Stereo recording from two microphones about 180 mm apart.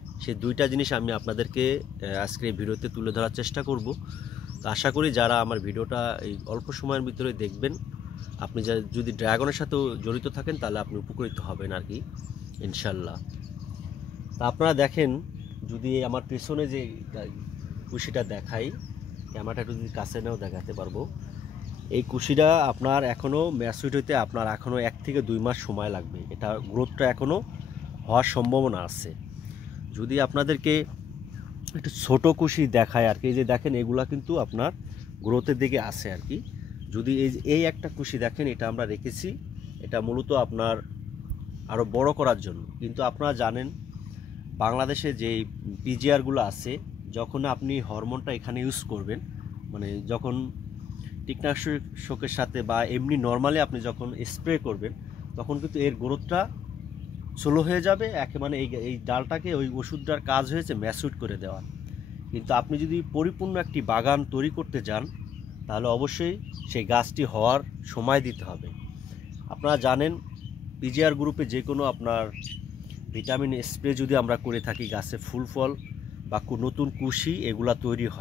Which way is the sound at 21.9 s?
35° right (ahead or behind).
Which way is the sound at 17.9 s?
5° right (ahead or behind).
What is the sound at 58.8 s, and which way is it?
Speech, 5° right (ahead or behind).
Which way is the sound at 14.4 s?
Centre (ahead or behind).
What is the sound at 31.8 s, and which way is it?
Speech, 5° right (ahead or behind).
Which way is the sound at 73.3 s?
5° right (ahead or behind).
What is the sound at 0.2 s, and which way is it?
Speech, centre (ahead or behind).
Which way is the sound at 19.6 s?
10° right (ahead or behind).